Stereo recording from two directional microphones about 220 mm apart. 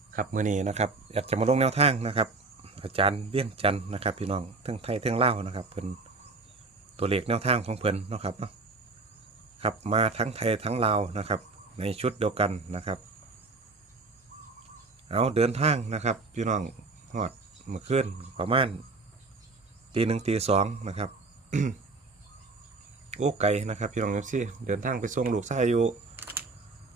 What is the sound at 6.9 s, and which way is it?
Speech, 25° right (ahead or behind).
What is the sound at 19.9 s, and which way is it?
Speech, 30° right (ahead or behind).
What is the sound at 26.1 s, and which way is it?
Camera, 10° right (ahead or behind).